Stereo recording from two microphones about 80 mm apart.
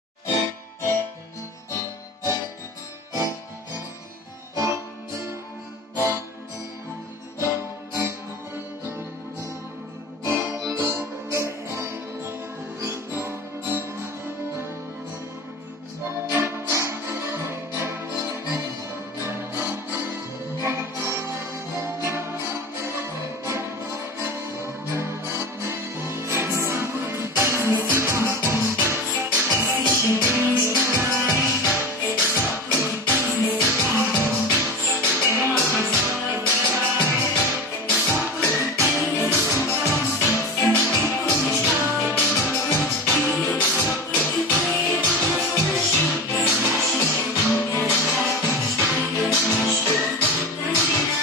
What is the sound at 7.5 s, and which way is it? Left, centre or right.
Music, right.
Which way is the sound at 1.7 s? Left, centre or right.
Left.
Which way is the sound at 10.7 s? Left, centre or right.
Right.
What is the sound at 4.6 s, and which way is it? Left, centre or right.
Guitar, right.